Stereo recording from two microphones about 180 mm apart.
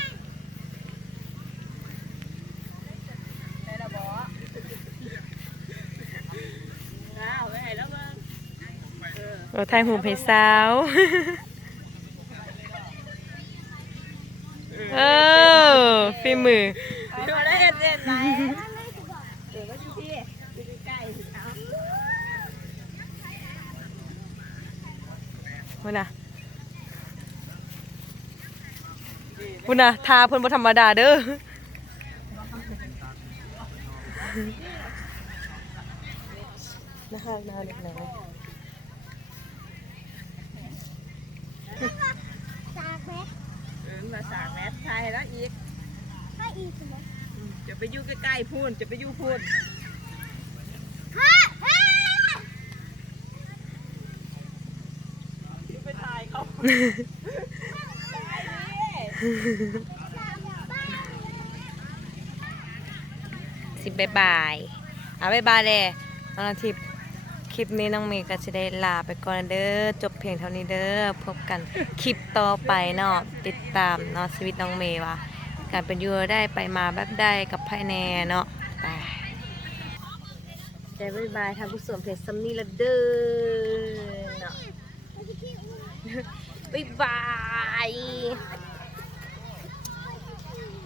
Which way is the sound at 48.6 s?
85° right.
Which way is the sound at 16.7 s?
90° right.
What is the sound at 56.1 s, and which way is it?
Vehicle, centre (ahead or behind).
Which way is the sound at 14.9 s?
5° right (ahead or behind).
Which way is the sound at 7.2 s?
90° right.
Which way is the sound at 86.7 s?
Centre (ahead or behind).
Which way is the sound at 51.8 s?
5° right (ahead or behind).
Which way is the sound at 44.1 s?
80° right.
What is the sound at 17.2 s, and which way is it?
Vehicle, 90° right.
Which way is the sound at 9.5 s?
15° right (ahead or behind).